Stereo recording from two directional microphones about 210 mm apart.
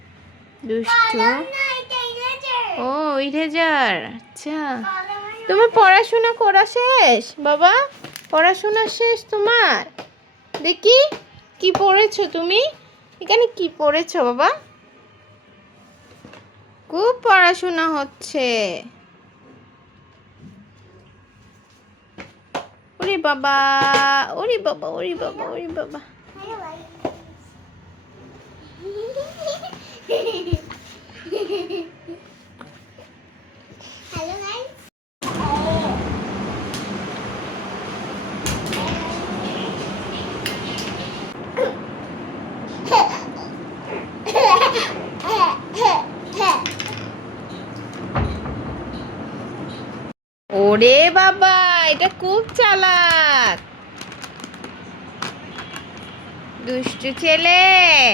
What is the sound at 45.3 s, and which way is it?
Babbling, centre (ahead or behind).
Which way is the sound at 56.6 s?
5° right (ahead or behind).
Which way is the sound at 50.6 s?
10° right (ahead or behind).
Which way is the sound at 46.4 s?
Centre (ahead or behind).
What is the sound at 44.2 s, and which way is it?
Laughter, 5° right (ahead or behind).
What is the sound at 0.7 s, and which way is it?
A woman's voice, centre (ahead or behind).